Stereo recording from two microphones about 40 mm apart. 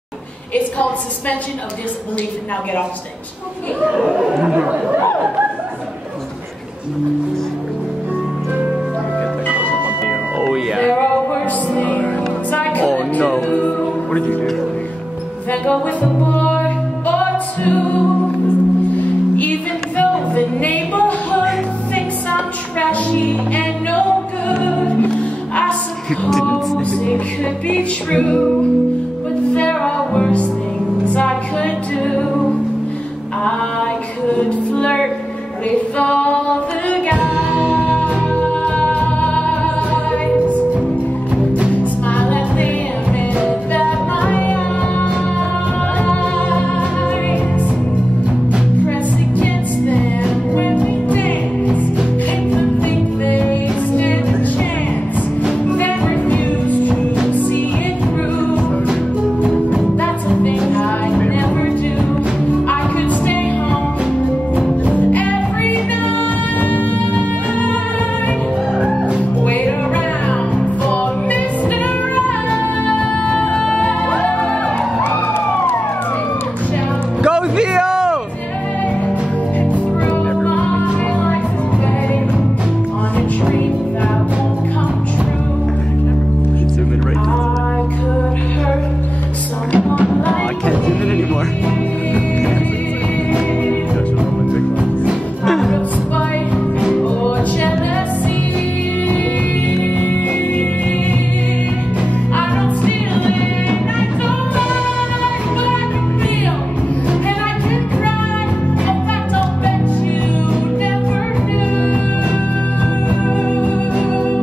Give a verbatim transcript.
It's called suspension of disbelief. Now get off stage. Oh yeah. There are worse things I could oh no. do. What did you do? Then go with a boy or two. Even though the neighborhood thinks I'm trashy and no good, I suppose it could be true. But there are worse things I could do. I could flirt with all the guys.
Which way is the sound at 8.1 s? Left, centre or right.
Right.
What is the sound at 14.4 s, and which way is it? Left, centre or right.
Music, centre.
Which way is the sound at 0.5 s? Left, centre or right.
Left.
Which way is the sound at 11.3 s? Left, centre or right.
Left.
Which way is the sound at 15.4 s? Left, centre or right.
Left.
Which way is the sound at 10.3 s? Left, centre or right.
Centre.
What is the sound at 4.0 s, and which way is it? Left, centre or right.
Speech, centre.